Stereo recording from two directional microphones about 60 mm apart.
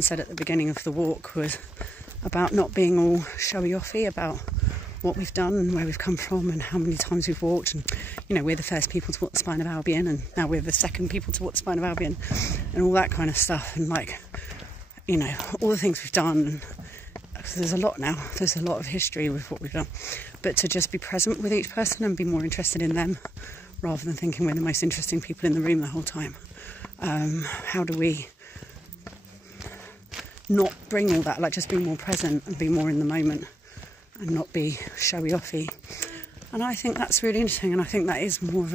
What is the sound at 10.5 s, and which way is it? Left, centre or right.
Speech, left.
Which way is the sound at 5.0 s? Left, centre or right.
Left.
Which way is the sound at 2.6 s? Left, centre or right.
Left.